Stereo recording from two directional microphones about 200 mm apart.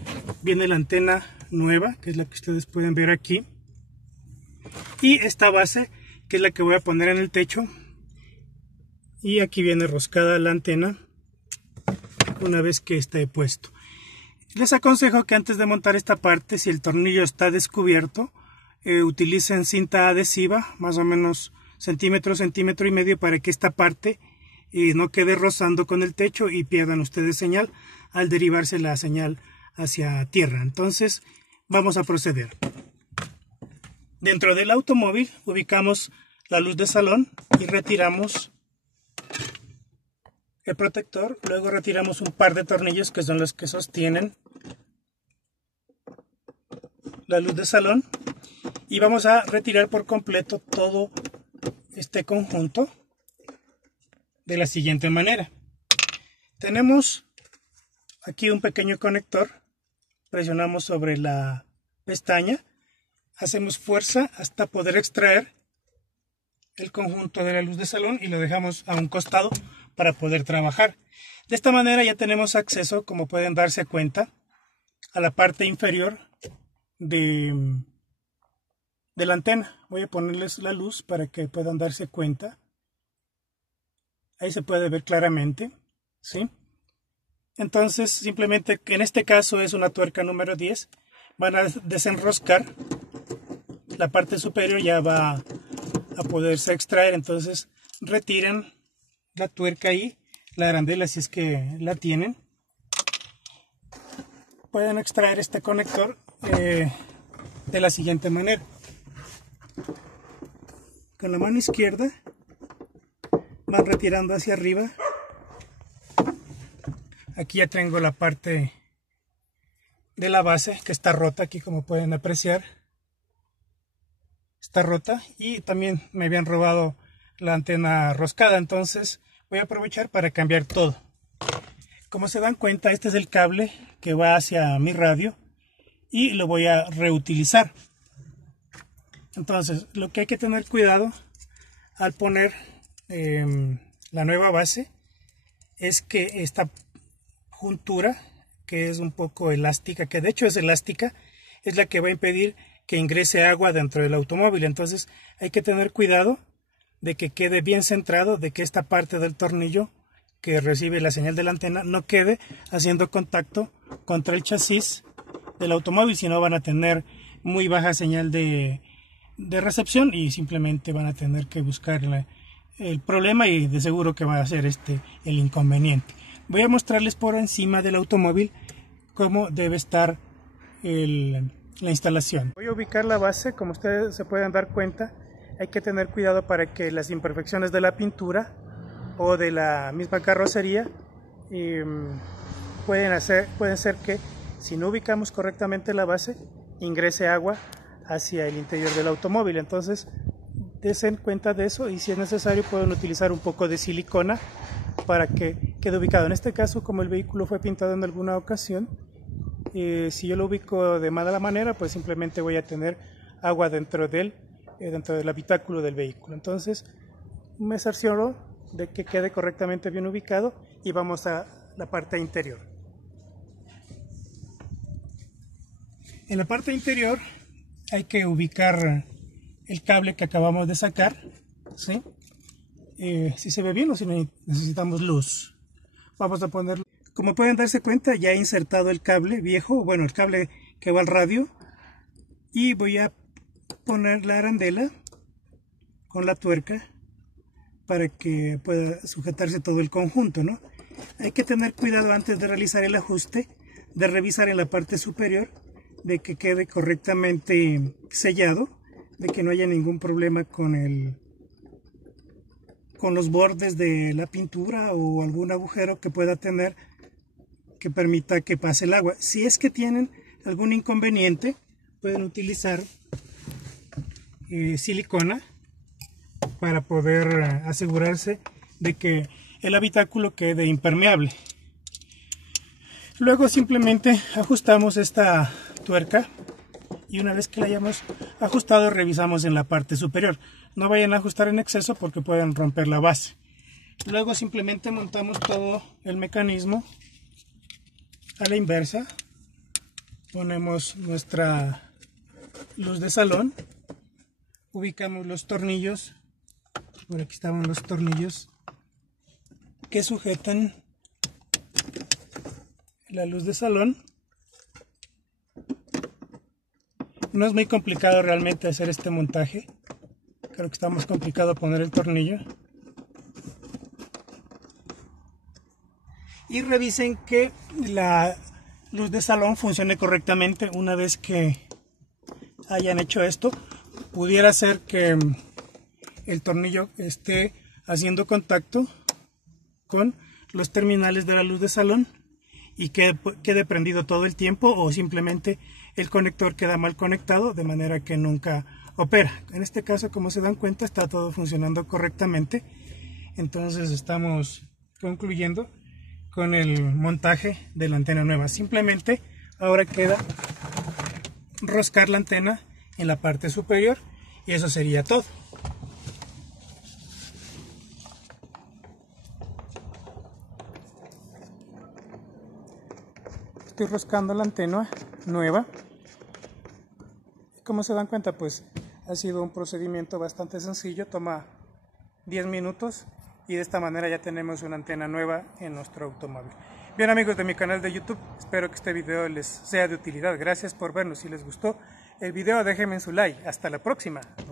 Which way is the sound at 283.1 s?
40° left (ahead or behind).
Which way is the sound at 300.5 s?
50° left (ahead or behind).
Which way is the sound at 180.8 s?
35° left (ahead or behind).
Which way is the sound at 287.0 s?
40° left (ahead or behind).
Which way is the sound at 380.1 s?
5° right (ahead or behind).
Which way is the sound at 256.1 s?
55° left (ahead or behind).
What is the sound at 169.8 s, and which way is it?
Speech, 30° left (ahead or behind).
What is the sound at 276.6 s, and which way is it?
Speech, 10° left (ahead or behind).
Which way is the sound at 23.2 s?
50° left (ahead or behind).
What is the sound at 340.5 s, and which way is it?
Speech, 50° left (ahead or behind).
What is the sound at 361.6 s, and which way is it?
Speech, 55° left (ahead or behind).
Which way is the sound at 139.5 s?
40° left (ahead or behind).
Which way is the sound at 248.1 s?
60° left (ahead or behind).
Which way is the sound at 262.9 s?
50° left (ahead or behind).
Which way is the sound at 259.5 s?
55° left (ahead or behind).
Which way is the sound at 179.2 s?
30° left (ahead or behind).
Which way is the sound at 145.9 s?
50° left (ahead or behind).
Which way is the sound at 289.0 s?
40° left (ahead or behind).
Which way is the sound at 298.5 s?
45° left (ahead or behind).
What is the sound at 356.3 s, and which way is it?
Speech, 35° left (ahead or behind).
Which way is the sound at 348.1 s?
50° left (ahead or behind).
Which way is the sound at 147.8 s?
55° left (ahead or behind).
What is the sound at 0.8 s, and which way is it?
Speech, 55° left (ahead or behind).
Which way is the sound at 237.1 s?
50° left (ahead or behind).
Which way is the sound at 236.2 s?
15° left (ahead or behind).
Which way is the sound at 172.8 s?
30° left (ahead or behind).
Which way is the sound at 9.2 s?
40° left (ahead or behind).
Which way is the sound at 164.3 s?
25° left (ahead or behind).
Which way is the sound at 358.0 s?
50° left (ahead or behind).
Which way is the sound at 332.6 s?
40° left (ahead or behind).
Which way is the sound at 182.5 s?
15° left (ahead or behind).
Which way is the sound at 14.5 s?
55° left (ahead or behind).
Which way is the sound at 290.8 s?
35° left (ahead or behind).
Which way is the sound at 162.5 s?
55° left (ahead or behind).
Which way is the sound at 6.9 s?
55° left (ahead or behind).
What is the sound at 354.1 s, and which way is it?
Speech, 20° left (ahead or behind).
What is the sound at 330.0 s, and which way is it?
Speech, 35° left (ahead or behind).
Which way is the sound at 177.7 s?
50° left (ahead or behind).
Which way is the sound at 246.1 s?
60° left (ahead or behind).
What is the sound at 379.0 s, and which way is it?
Speech, 20° left (ahead or behind).